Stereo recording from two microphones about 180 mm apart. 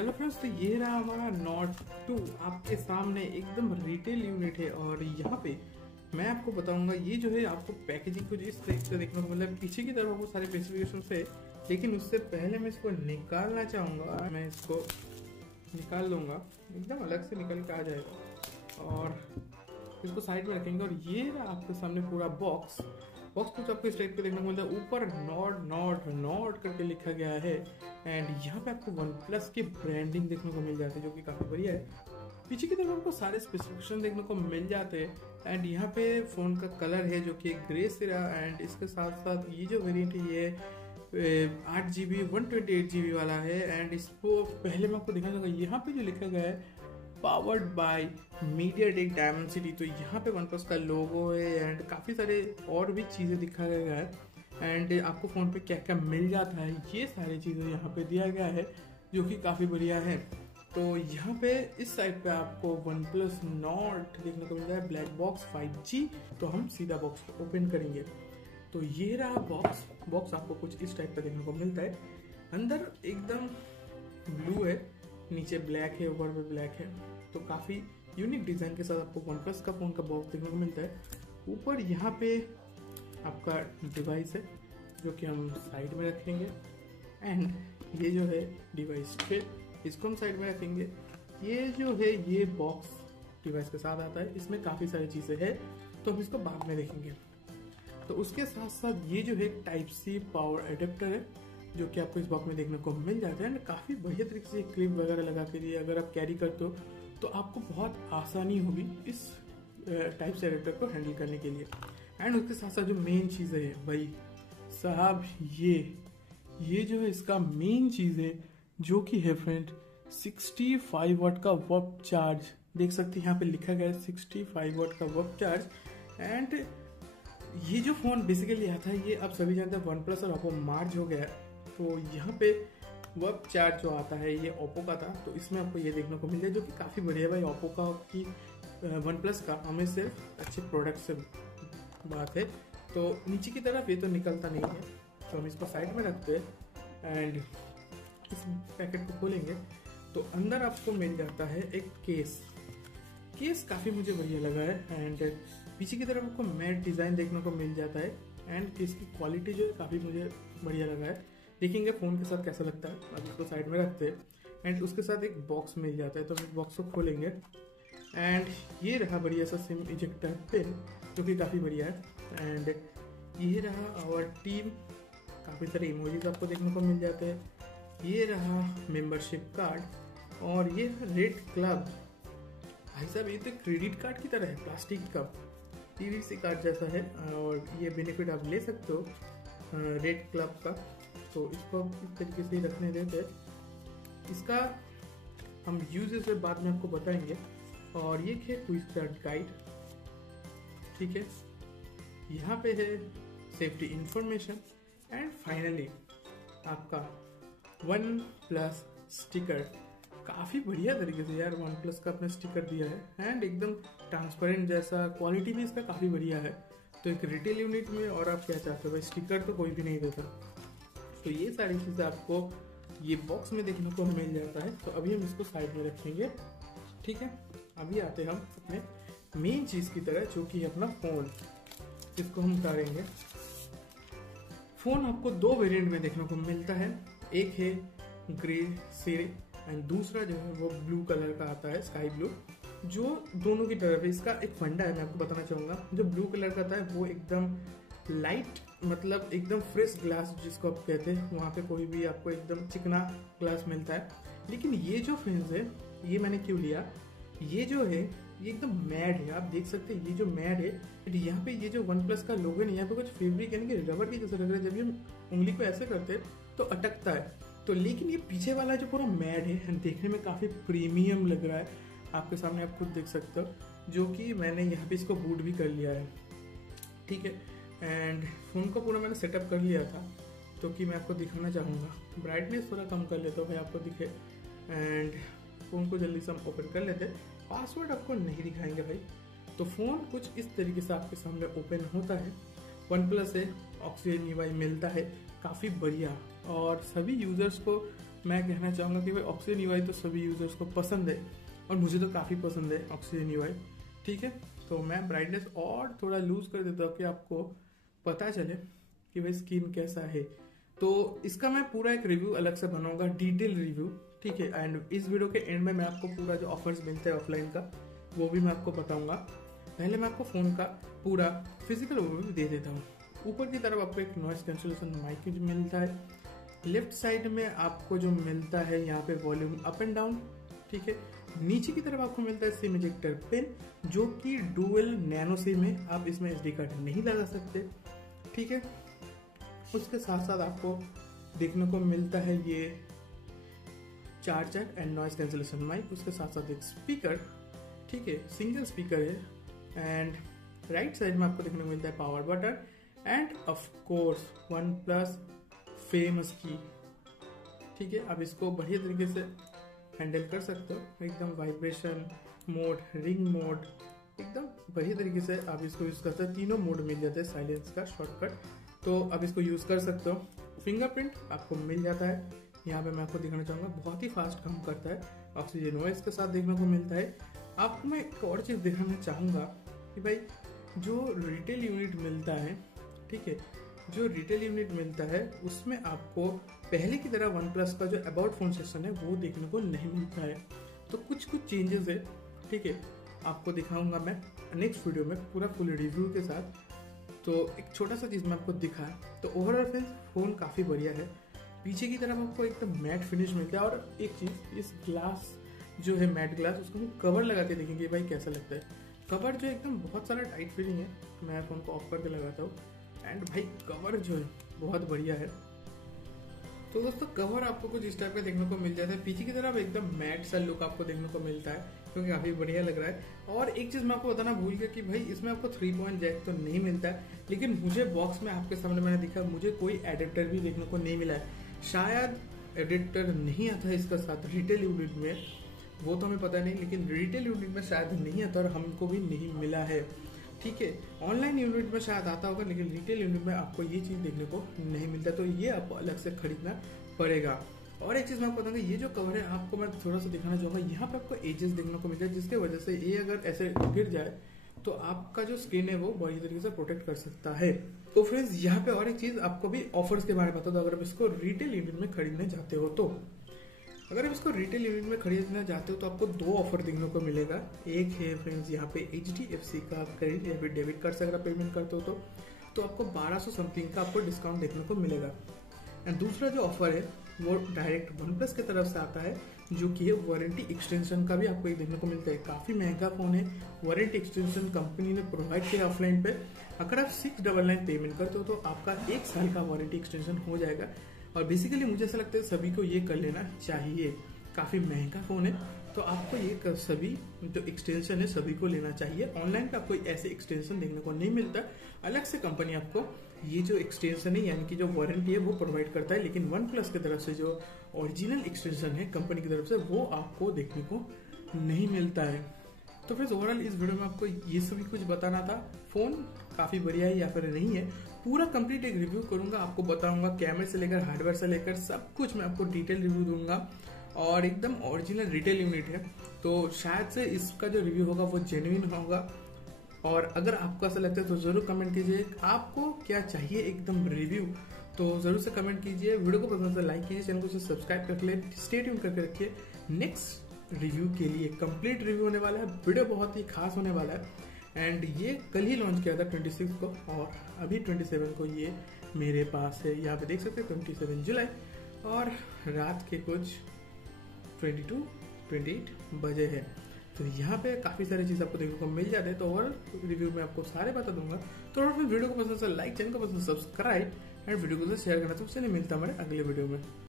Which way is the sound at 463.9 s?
55° left (ahead or behind).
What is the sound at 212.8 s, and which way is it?
Speech, 45° left (ahead or behind).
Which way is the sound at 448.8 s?
50° left (ahead or behind).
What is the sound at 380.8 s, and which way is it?
Speech, 50° left (ahead or behind).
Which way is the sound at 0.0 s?
40° left (ahead or behind).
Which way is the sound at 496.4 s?
50° left (ahead or behind).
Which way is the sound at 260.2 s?
45° left (ahead or behind).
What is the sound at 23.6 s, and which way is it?
Speech, 40° left (ahead or behind).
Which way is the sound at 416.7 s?
50° left (ahead or behind).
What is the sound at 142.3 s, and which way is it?
Speech, 55° left (ahead or behind).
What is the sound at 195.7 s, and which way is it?
Speech, 55° left (ahead or behind).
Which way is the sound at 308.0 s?
50° left (ahead or behind).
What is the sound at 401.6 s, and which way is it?
Speech, 55° left (ahead or behind).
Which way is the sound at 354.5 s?
45° left (ahead or behind).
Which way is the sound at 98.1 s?
40° left (ahead or behind).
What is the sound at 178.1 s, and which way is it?
Speech, 50° left (ahead or behind).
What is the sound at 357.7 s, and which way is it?
Speech, 50° left (ahead or behind).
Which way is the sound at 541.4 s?
50° left (ahead or behind).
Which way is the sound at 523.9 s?
55° left (ahead or behind).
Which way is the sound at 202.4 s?
50° left (ahead or behind).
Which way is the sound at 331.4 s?
50° left (ahead or behind).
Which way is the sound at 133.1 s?
40° left (ahead or behind).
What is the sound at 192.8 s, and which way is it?
Speech, 45° left (ahead or behind).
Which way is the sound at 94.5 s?
50° left (ahead or behind).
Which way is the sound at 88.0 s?
45° left (ahead or behind).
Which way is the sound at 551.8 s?
55° left (ahead or behind).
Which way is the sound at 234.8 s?
40° left (ahead or behind).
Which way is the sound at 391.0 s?
50° left (ahead or behind).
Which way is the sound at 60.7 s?
50° left (ahead or behind).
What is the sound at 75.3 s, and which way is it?
Speech, 50° left (ahead or behind).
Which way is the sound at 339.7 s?
45° left (ahead or behind).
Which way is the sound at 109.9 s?
45° left (ahead or behind).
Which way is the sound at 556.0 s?
55° left (ahead or behind).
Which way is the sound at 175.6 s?
50° left (ahead or behind).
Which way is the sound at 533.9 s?
55° left (ahead or behind).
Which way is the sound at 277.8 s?
50° left (ahead or behind).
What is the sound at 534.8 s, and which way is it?
Speech, 55° left (ahead or behind).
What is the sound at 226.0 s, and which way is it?
Speech, 35° left (ahead or behind).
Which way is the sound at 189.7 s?
50° left (ahead or behind).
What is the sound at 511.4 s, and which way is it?
Speech, 50° left (ahead or behind).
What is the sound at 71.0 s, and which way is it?
Speech, 50° left (ahead or behind).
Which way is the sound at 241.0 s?
50° left (ahead or behind).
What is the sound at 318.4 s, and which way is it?
Speech, 45° left (ahead or behind).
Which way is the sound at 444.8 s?
50° left (ahead or behind).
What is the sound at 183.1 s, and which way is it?
Speech, 45° left (ahead or behind).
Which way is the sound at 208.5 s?
50° left (ahead or behind).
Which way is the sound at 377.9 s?
50° left (ahead or behind).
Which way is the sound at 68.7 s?
50° left (ahead or behind).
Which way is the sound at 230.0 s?
45° left (ahead or behind).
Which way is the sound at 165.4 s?
45° left (ahead or behind).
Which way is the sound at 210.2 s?
45° left (ahead or behind).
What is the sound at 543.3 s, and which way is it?
Speech, 55° left (ahead or behind).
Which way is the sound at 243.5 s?
45° left (ahead or behind).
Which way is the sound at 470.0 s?
50° left (ahead or behind).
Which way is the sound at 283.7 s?
45° left (ahead or behind).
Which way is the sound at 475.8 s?
55° left (ahead or behind).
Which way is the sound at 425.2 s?
50° left (ahead or behind).